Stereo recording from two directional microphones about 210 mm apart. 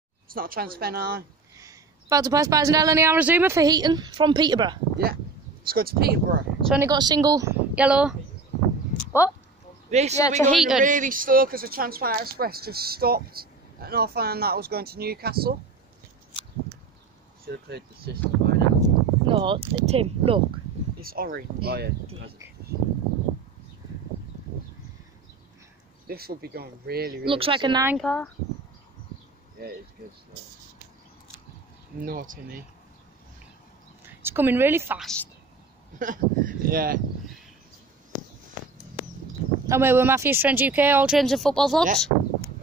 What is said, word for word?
It's not a transfer now. About to pass by an L N A Arizona for Heaton from Peterborough. Yeah, let's go to Peterborough. So only got a single yellow. What? This yeah, will be going to really slow because the Transfer Express just stopped at Northern and that was going to Newcastle. Should have cleared the system by now. No, Tim, look. It's orange. Oh yeah, this will be going really, really Looks slow. Like a nine car. Yeah, it's good stuff. No, Timmy. It's coming really fast. Yeah. And we're with Matthew's Trends U K, all trains and football vlogs. Yeah.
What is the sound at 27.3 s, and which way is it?
Speech, 25° right (ahead or behind).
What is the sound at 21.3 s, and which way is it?
Speech, 50° right (ahead or behind).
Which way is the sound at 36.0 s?
40° right (ahead or behind).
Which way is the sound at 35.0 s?
5° left (ahead or behind).